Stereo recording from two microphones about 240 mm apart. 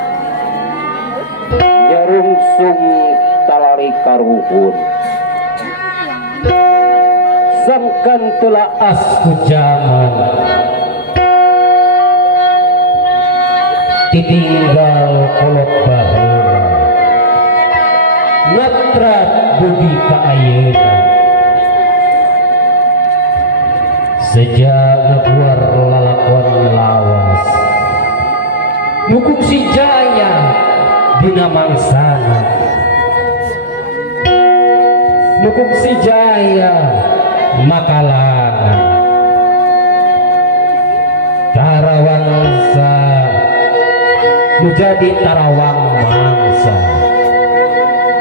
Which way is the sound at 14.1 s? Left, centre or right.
Left.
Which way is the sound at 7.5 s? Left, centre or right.
Left.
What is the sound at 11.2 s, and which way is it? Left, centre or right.
Music, left.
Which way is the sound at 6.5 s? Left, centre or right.
Left.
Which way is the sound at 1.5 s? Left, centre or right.
Left.